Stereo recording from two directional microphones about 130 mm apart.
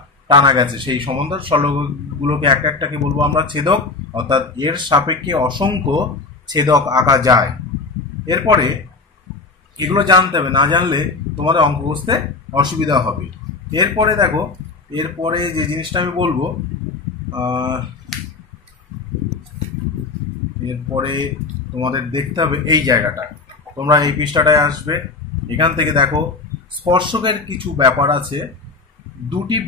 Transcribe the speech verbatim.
টানা গেছে সেই সমান্তরাল সরলরেখাগুলোকে এক একটাকে বলবো আমরা ছেদক, অর্থাৎ এর সাপেক্ষে অসংখ্য ছেদক আঁকা যায়। এরপরে এগুলো জানতে হবে, না জানলে তোমাদের অঙ্ক কষতে অসুবিধা হবে। এরপরে দেখো, এরপরে যে জিনিসটা আমি বলবো, এরপরে তোমাদের দেখতে হবে এই জায়গাটা, তোমরা এই পৃষ্ঠাটায় আসবে, এখান থেকে দেখো স্পর্শকের কিছু ব্যাপার আছে। দুটি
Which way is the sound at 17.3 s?
35° right (ahead or behind).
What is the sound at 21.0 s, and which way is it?
Speech, 35° right (ahead or behind).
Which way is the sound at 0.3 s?
35° right (ahead or behind).